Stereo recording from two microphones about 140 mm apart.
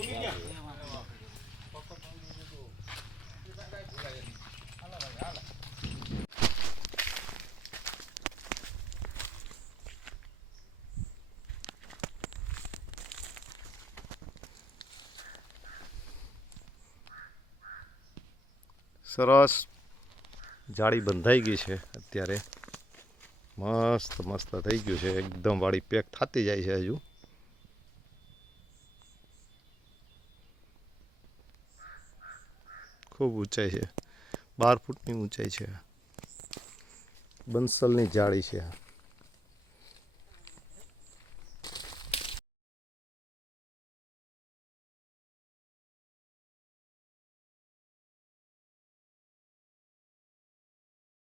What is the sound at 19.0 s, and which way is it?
Speech, 15° left (ahead or behind).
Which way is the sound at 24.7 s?
5° left (ahead or behind).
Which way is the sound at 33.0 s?
5° left (ahead or behind).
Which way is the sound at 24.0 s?
20° left (ahead or behind).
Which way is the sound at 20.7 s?
15° left (ahead or behind).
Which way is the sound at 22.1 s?
5° left (ahead or behind).